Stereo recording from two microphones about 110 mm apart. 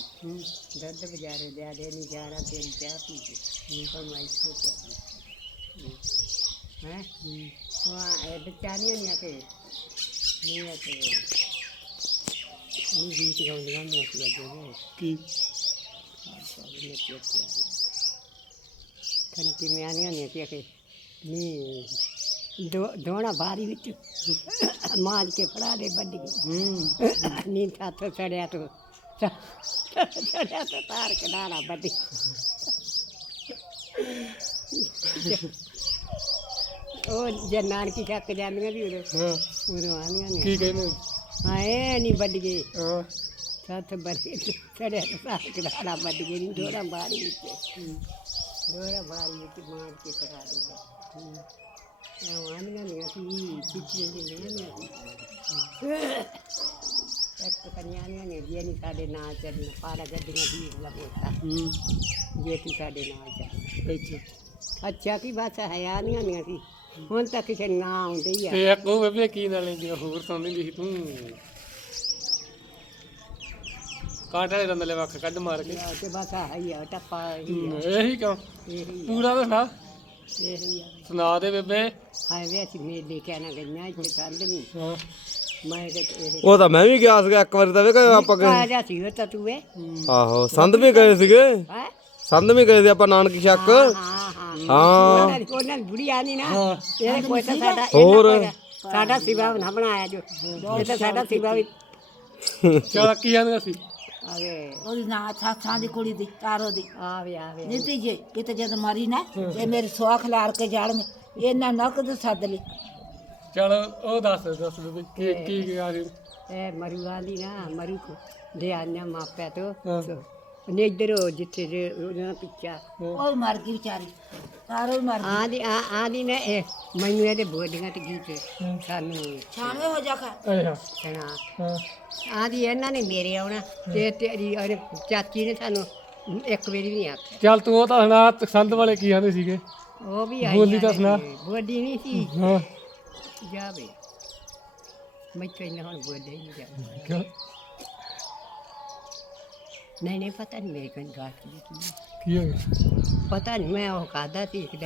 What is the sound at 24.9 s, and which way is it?
Speech, 5° left (ahead or behind).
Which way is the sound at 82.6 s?
10° left (ahead or behind).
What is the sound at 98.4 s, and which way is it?
Speech, 15° left (ahead or behind).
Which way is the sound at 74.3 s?
Centre (ahead or behind).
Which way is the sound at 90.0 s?
60° left (ahead or behind).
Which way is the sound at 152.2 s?
15° right (ahead or behind).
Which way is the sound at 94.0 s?
20° left (ahead or behind).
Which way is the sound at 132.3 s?
Centre (ahead or behind).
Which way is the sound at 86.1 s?
65° left (ahead or behind).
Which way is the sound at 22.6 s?
15° left (ahead or behind).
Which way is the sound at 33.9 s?
5° right (ahead or behind).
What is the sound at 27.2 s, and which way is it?
Speech, 10° left (ahead or behind).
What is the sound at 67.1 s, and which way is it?
Speech, 20° left (ahead or behind).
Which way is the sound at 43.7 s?
10° left (ahead or behind).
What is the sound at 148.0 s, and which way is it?
Chirp, 5° right (ahead or behind).